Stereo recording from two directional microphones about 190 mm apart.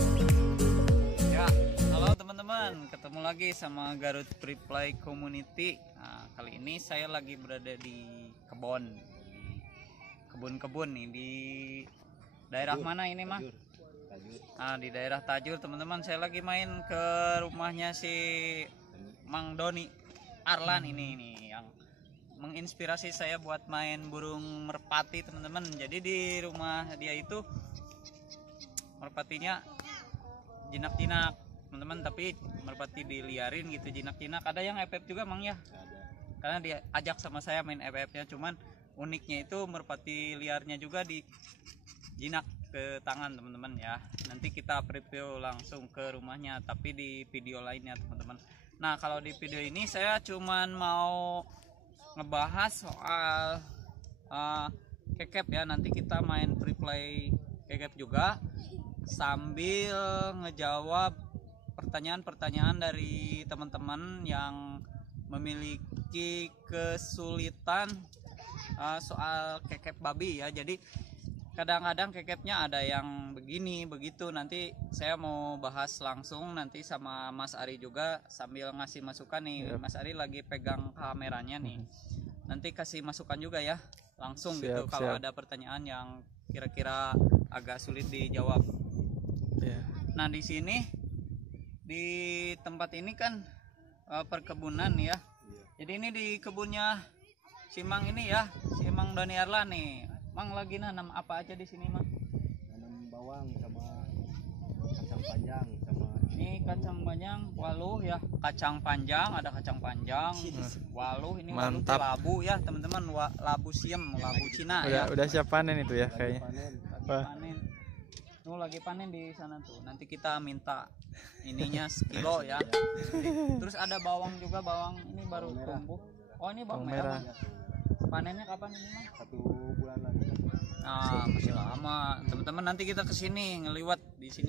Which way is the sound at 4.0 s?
20° right (ahead or behind).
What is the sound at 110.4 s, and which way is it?
Speech, 5° right (ahead or behind).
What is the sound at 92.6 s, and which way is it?
Speech, 5° left (ahead or behind).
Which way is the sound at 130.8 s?
5° left (ahead or behind).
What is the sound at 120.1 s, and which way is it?
Speech, 5° left (ahead or behind).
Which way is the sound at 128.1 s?
5° left (ahead or behind).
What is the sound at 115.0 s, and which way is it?
Speech, 10° right (ahead or behind).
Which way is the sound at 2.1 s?
25° right (ahead or behind).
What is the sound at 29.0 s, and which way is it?
Speech, centre (ahead or behind).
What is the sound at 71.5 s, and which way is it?
A man's voice, 5° left (ahead or behind).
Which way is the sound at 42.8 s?
Centre (ahead or behind).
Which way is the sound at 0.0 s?
Centre (ahead or behind).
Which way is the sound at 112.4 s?
10° left (ahead or behind).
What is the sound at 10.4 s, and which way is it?
Speech, 10° right (ahead or behind).